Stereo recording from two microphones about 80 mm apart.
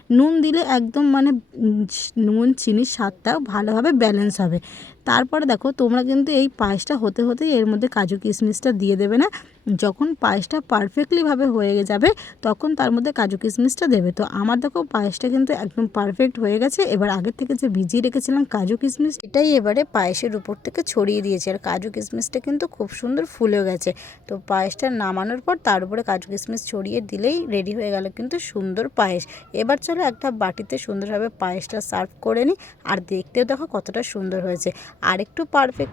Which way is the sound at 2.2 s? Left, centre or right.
Centre.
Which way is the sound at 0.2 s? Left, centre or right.
Left.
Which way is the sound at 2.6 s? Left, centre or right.
Left.